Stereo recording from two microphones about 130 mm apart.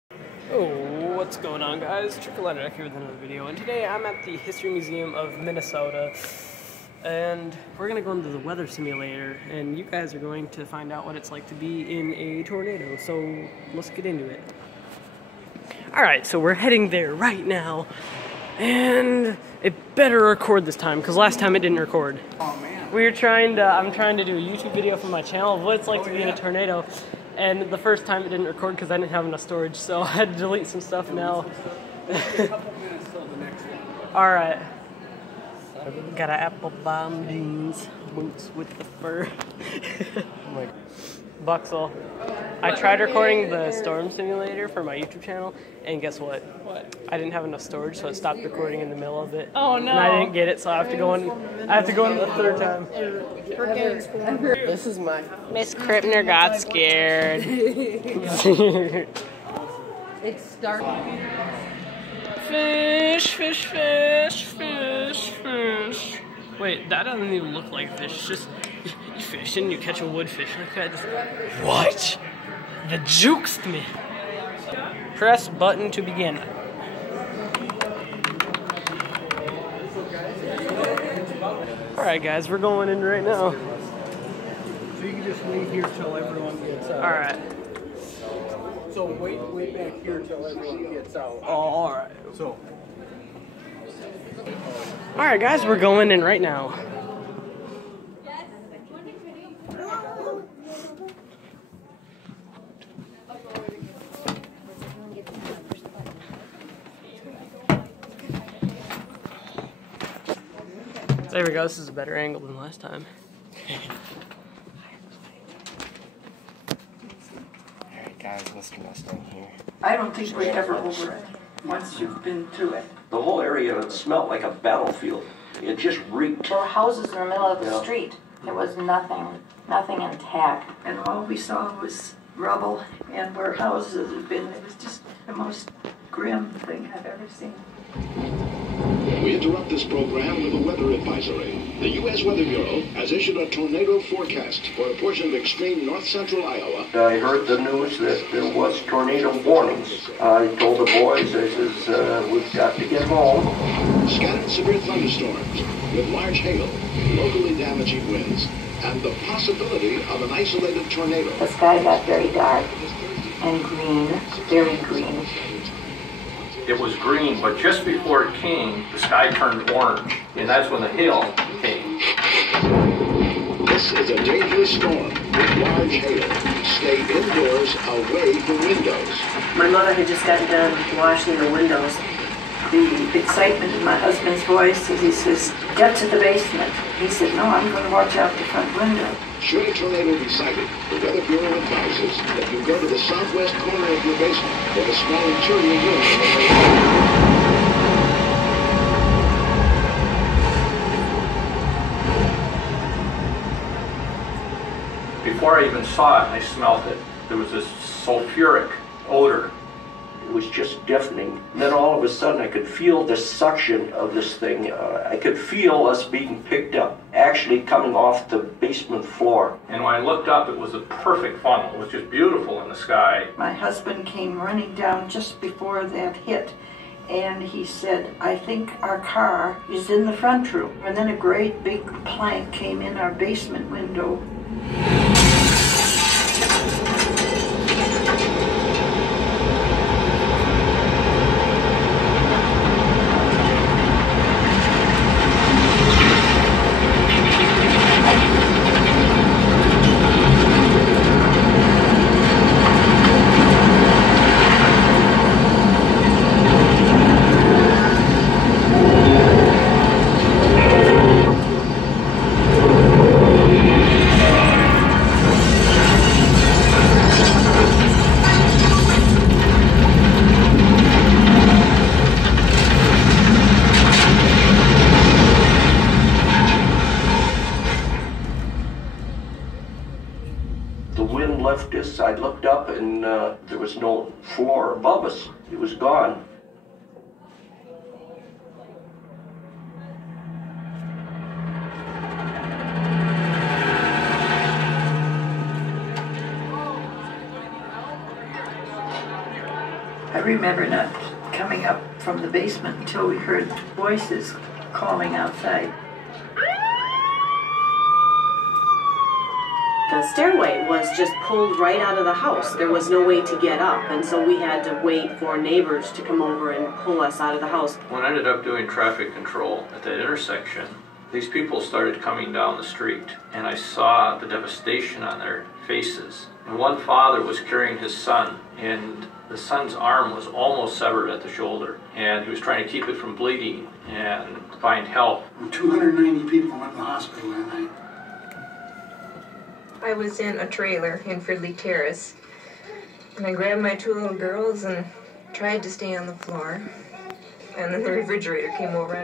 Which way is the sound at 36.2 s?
Centre (ahead or behind).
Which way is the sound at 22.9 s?
5° left (ahead or behind).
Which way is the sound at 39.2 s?
Centre (ahead or behind).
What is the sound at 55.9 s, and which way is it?
Speech, 20° left (ahead or behind).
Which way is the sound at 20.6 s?
30° left (ahead or behind).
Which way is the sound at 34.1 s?
5° left (ahead or behind).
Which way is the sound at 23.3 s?
15° left (ahead or behind).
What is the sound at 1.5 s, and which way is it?
Speech, 15° left (ahead or behind).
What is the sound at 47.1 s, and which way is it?
Speech, 5° right (ahead or behind).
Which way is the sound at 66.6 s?
Centre (ahead or behind).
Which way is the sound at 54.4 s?
45° right (ahead or behind).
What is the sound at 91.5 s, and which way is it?
Speech, 20° right (ahead or behind).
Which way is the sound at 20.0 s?
5° right (ahead or behind).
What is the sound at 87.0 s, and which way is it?
Speech, 15° right (ahead or behind).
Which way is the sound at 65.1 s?
10° left (ahead or behind).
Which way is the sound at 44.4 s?
10° right (ahead or behind).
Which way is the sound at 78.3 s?
25° left (ahead or behind).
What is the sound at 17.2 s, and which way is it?
Speech, centre (ahead or behind).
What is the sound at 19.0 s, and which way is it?
Speech, 15° left (ahead or behind).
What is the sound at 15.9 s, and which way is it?
Speech, 10° left (ahead or behind).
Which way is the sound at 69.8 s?
Centre (ahead or behind).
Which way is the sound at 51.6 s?
20° right (ahead or behind).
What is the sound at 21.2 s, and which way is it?
Speech, centre (ahead or behind).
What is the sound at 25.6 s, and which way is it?
Speech, 60° left (ahead or behind).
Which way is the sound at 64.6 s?
Centre (ahead or behind).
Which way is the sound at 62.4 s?
10° left (ahead or behind).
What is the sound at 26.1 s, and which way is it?
Speech, 50° left (ahead or behind).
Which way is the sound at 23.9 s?
40° left (ahead or behind).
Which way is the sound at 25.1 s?
50° left (ahead or behind).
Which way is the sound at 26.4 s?
35° left (ahead or behind).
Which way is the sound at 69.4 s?
5° left (ahead or behind).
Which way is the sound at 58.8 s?
30° left (ahead or behind).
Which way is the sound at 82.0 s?
Centre (ahead or behind).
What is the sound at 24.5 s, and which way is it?
Speech, 65° left (ahead or behind).